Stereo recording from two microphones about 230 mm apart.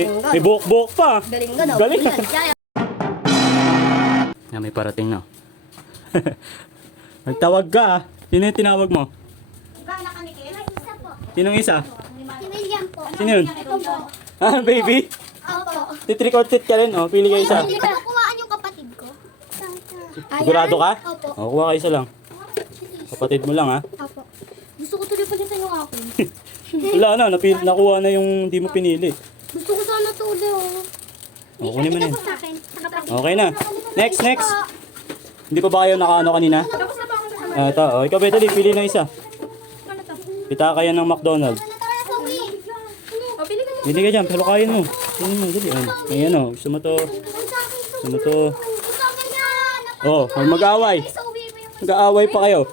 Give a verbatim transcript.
May buhok-buhok pa. Galing ka daw. Galing ka. Na may parating na. Nagtawag ka ah. Sino yung tinawag mo? Isa po. Sinong isa? Si William po. Sino yun? Ah, baby? Opo. Titrick or treat ka rin oh. Pili kayo isa. Hindi ko nakuhaan yung kapatid ko. Sigurado ka? Opo. O, kuha kayo isa lang. Kapatid mo lang ha? Opo. Gusto ko tuloy palitan yung akin. Wala na, napil nakuha na yung di mo pinili. Gusto ko sana ito ulit oh. O, kunin mo na yun. Okay na. Next, next. Hindi pa ba kayo nakaano kanina? Ah, ito. O, ikaw ba dali, pili na isa. Pita kayo ng McDonald's. Pili ka dyan, pero kain mo. Pili mo, dali. Ayan o, gusto mo to. Gusto mo to. O, mag-aaway. Mag-aaway pa kayo.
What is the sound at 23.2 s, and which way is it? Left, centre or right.
Speech, left.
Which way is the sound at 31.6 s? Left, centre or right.
Left.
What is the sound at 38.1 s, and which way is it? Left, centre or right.
Speech, left.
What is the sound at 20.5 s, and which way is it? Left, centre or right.
Speech, centre.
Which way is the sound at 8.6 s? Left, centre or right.
Left.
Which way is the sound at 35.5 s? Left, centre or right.
Left.